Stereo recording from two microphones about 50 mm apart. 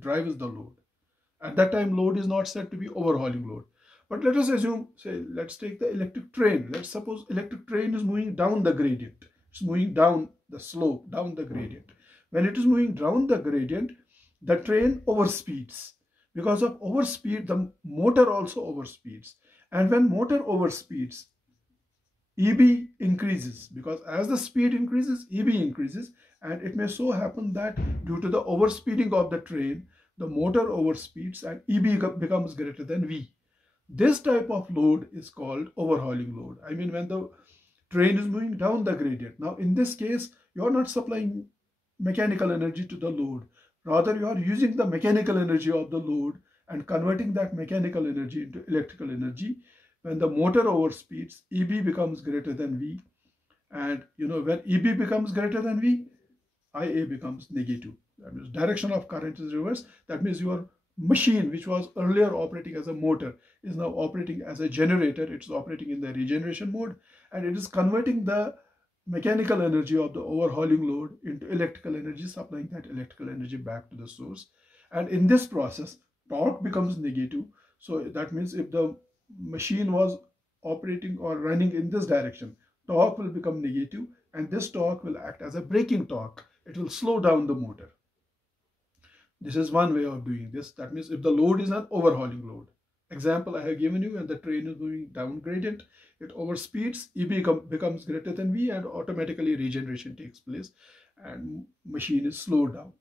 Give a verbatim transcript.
drives the load. At that time, load is not said to be overhauling load. But let us assume, say, let's take the electric train. Let's suppose electric train is moving down the gradient. It's moving down the slope, down the gradient. When it is moving down the gradient, the train overspeeds. Because of overspeed, the motor also overspeeds. And when motor overspeeds, E B increases, because as the speed increases, E B increases, and it may so happen that due to the overspeeding of the train, the motor overspeeds and E B becomes greater than V. This type of load is called overhauling load. I mean, when the train is moving down the gradient. Now, in this case, you are not supplying mechanical energy to the load. Rather, you are using the mechanical energy of the load and converting that mechanical energy into electrical energy. When the motor overspeeds, E B becomes greater than V. And, you know, when E B becomes greater than V, I A becomes negative. That means direction of current is reversed. That means your machine, which was earlier operating as a motor, is now operating as a generator. It's operating in the regeneration mode, and it is converting the mechanical energy of the overhauling load into electrical energy, supplying that electrical energy back to the source. And in this process, torque becomes negative. So that means if the machine was operating or running in this direction, torque will become negative, and this torque will act as a braking torque. It will slow down the motor. This is one way of doing this. That means if the load is an overhauling load. Example I have given you, when the train is moving down gradient, it overspeeds, E B becomes greater than V, and automatically regeneration takes place and machine is slowed down.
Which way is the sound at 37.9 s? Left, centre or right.
Right.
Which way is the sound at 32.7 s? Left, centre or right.
Centre.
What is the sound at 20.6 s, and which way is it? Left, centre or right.
Speech, right.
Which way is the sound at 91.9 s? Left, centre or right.
Right.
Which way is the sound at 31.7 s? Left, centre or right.
Right.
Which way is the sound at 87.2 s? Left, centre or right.
Right.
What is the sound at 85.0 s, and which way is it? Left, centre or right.
Speech, right.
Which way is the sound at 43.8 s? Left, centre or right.
Right.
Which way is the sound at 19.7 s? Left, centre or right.
Right.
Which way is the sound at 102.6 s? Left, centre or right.
Right.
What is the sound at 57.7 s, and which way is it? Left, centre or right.
Speech, right.